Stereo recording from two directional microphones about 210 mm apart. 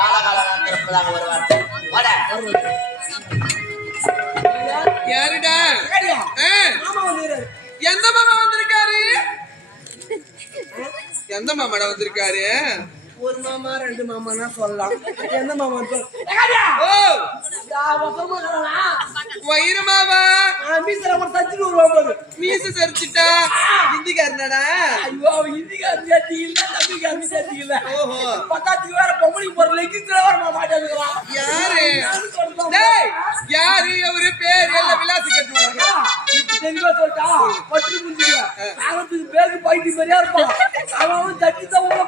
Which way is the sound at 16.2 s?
Centre (ahead or behind).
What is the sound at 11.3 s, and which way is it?
Speech, centre (ahead or behind).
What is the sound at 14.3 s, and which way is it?
Speech, centre (ahead or behind).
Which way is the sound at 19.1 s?
Centre (ahead or behind).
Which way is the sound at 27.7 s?
Centre (ahead or behind).